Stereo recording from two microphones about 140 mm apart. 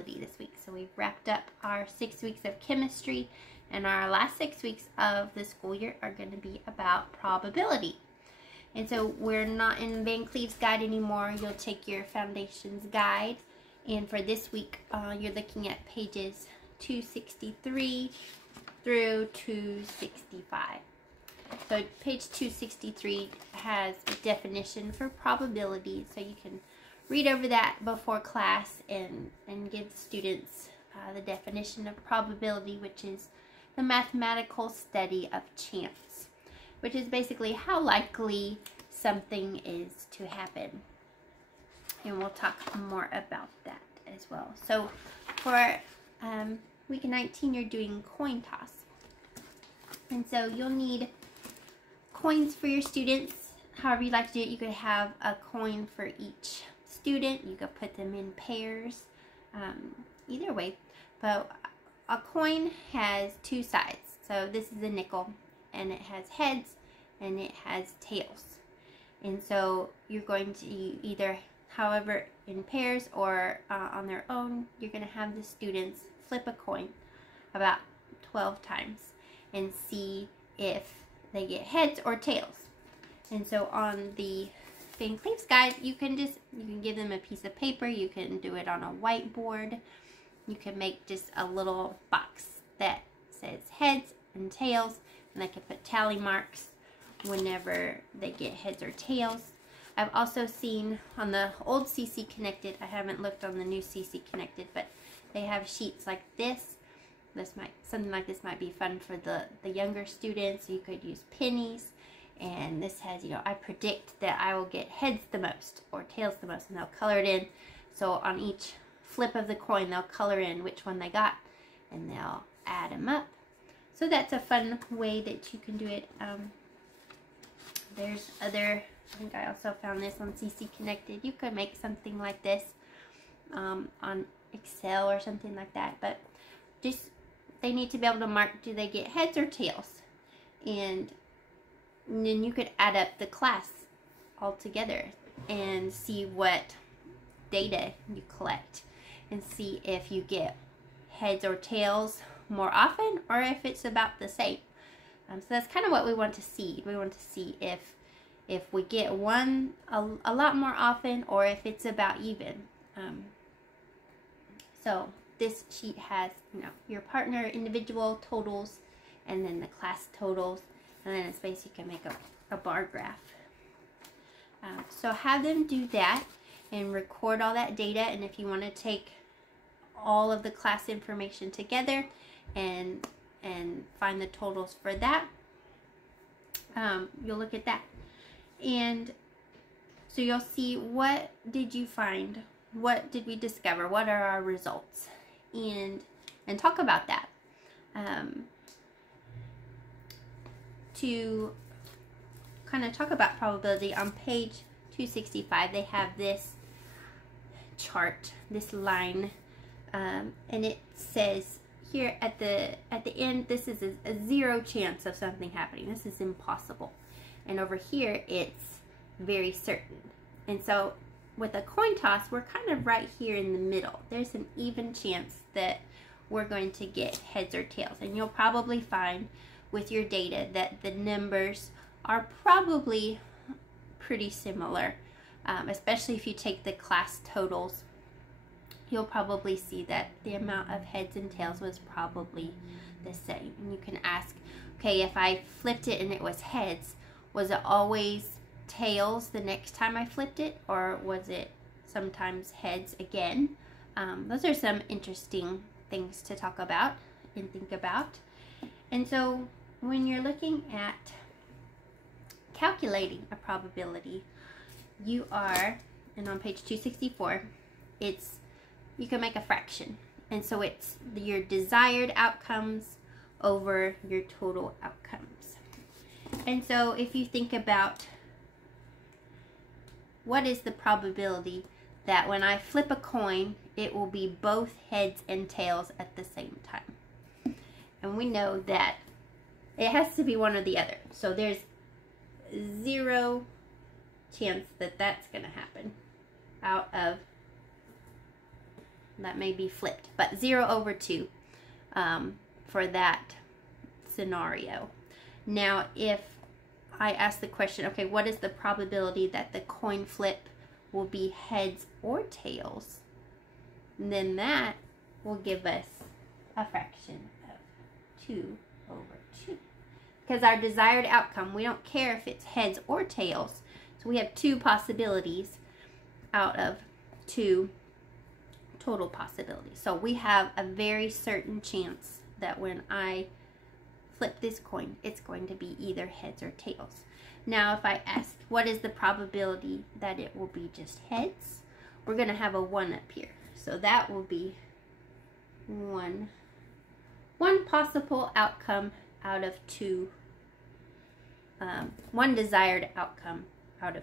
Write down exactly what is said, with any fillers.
this week. So we've wrapped up our six weeks of chemistry, and our last six weeks of the school year are going to be about probability. And so we're not in Van Cleve's guide anymore. You'll take your foundations guide, and for this week uh, you're looking at pages two sixty-three through two sixty-five. So page two sixty-three has a definition for probability, so you can read over that before class and, and give students uh, the definition of probability, which is the mathematical study of chance, which is basically how likely something is to happen. And we'll talk more about that as well. So for um, week nineteen, you're doing coin toss. And so you'll need coins for your students. However you like to do it, you could have a coin for each student. You could put them in pairs, um, either way. But a coin has two sides. So this is a nickel, and it has heads and it has tails. And so you're going to either, however, in pairs or uh, on their own, you're going to have the students flip a coin about twelve times and see if they get heads or tails. And so on the Van Cleve's guide, you can just, you can give them a piece of paper, you can do it on a whiteboard, you can make just a little box that says heads and tails, and they can put tally marks whenever they get heads or tails. I've also seen on the old C C Connected, I haven't looked on the new C C Connected, but they have sheets like this. This might, something like this might be fun for the, the younger students. You could use pennies, and this has, you know, I predict that I will get heads the most or tails the most, and they'll color it in. So on each flip of the coin, they'll color in which one they got, and they'll add them up. So that's a fun way that you can do it. Um, there's other, I think I also found this on C C Connected. You could make something like this um, on Excel or something like that, but just they need to be able to mark, do they get heads or tails? And, and then you could add up the class all together and see what data you collect and see if you get heads or tails more often or if it's about the same. Um, so that's kind of what we want to see. We want to see if if we get one a, a lot more often or if it's about even. Um, so this sheet has, you know, your partner individual totals and then the class totals, and then in space you can make a, a bar graph. Um, so have them do that and record all that data, and if you want to take all of the class information together and and find the totals for that, um, you'll look at that. And so you'll see, what did you find? What did we discover? What are our results? And, and talk about that. Um, to kind of talk about probability, on page two sixty-five, they have this chart, this line, um, and it says here at the at the end, this is a, a zero chance of something happening. This is impossible. And over here, it's very certain. And so with a coin toss, we're kind of right here in the middle. There's an even chance that we're going to get heads or tails. And you'll probably find with your data that the numbers are probably pretty similar, um, especially if you take the class totals. You'll probably see that the amount of heads and tails was probably the same. And you can ask, okay, if I flipped it and it was heads, was it always tails the next time I flipped it, or was it sometimes heads again? Um, those are some interesting things to talk about and think about. And so when you're looking at calculating a probability, you are, and on page two sixty-four, it's, you can make a fraction. And so it's your desired outcomes over your total outcomes. And so if you think about, what is the probability that when I flip a coin, it will be both heads and tails at the same time? And we know that it has to be one or the other. So there's zero chance that that's going to happen out of, that may be flipped, but zero over two um, for that scenario. Now, if I ask the question, okay, what is the probability that the coin flip will be heads or tails? And then that will give us a fraction of two over two. Because our desired outcome, we don't care if it's heads or tails. So we have two possibilities out of two total possibilities. So we have a very certain chance that when I flip this coin, it's going to be either heads or tails. Now, if I ask, what is the probability that it will be just heads? We're going to have a one up here. So that will be one, one possible outcome out of two, um, one desired outcome out of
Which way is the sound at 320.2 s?
15° right (ahead or behind).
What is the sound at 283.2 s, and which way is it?
A woman's voice, centre (ahead or behind).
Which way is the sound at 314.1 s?
Centre (ahead or behind).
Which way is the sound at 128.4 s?
5° left (ahead or behind).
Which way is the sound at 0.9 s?
5° left (ahead or behind).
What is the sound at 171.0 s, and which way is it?
A woman's voice, 10° right (ahead or behind).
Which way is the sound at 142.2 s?
5° right (ahead or behind).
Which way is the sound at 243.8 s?
Centre (ahead or behind).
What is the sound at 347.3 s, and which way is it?
Speech, 10° right (ahead or behind).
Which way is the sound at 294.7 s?
10° right (ahead or behind).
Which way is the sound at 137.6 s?
10° right (ahead or behind).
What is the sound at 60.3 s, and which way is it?
A woman's voice, 5° left (ahead or behind).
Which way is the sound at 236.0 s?
Centre (ahead or behind).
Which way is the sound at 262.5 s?
5° right (ahead or behind).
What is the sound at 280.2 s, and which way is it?
A woman's voice, centre (ahead or behind).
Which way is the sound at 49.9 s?
10° left (ahead or behind).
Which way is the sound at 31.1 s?
Centre (ahead or behind).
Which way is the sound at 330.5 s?
5° right (ahead or behind).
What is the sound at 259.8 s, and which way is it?
Speech, 10° left (ahead or behind).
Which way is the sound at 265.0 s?
10° left (ahead or behind).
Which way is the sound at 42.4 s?
Centre (ahead or behind).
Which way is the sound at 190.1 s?
10° left (ahead or behind).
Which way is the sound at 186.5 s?
10° left (ahead or behind).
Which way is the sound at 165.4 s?
5° right (ahead or behind).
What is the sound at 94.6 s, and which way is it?
A woman's voice, 5° right (ahead or behind).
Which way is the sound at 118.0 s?
Centre (ahead or behind).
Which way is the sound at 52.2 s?
Centre (ahead or behind).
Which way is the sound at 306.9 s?
Centre (ahead or behind).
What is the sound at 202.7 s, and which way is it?
A woman's voice, 5° left (ahead or behind).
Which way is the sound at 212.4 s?
10° right (ahead or behind).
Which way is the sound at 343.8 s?
20° left (ahead or behind).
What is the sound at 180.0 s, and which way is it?
A woman's voice, centre (ahead or behind).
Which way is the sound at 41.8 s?
Centre (ahead or behind).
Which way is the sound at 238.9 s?
5° left (ahead or behind).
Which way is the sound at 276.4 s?
10° left (ahead or behind).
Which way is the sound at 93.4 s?
5° right (ahead or behind).